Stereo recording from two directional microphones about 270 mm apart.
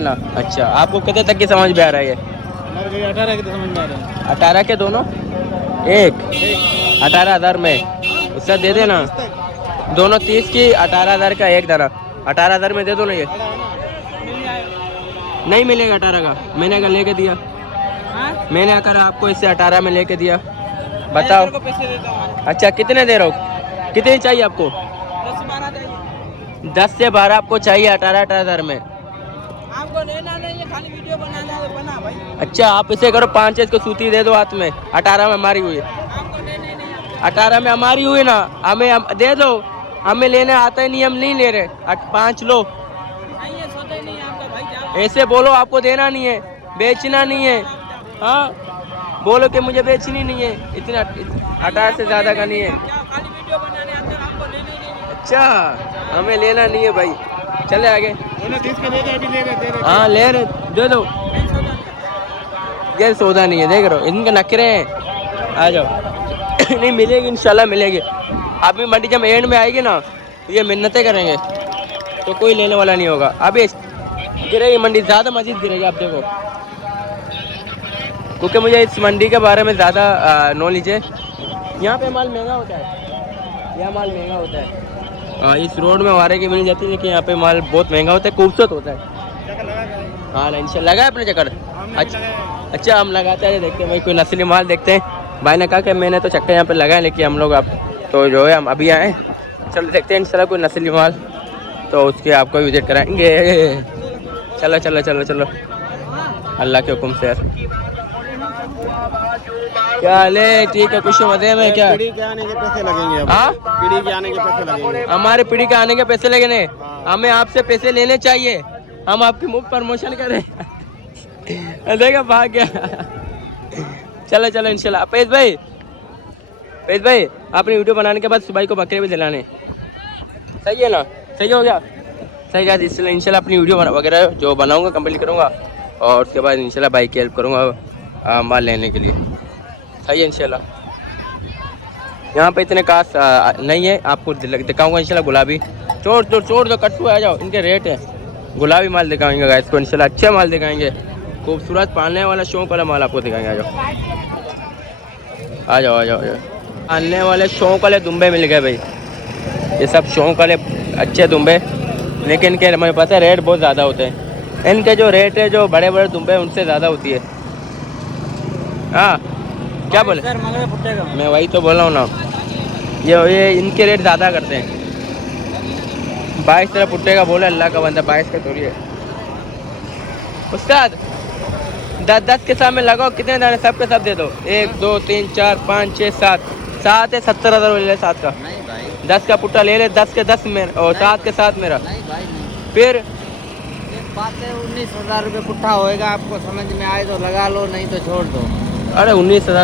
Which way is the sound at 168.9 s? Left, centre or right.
Centre.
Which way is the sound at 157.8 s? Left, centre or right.
Centre.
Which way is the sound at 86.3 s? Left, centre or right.
Left.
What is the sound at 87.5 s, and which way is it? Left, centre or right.
A man's voice, centre.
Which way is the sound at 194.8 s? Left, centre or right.
Centre.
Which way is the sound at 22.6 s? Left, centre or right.
Centre.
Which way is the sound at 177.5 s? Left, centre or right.
Centre.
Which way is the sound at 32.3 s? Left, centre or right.
Centre.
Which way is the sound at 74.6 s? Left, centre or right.
Centre.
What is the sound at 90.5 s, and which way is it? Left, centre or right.
A man's voice, centre.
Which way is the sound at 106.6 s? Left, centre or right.
Centre.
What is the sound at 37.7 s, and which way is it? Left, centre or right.
Speech, centre.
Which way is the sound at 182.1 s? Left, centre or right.
Centre.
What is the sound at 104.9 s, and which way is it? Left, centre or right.
A man's voice, centre.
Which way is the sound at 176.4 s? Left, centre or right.
Centre.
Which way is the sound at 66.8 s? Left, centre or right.
Centre.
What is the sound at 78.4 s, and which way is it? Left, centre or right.
A man's voice, centre.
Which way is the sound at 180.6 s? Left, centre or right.
Centre.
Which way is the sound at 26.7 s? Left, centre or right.
Centre.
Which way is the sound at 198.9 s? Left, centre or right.
Centre.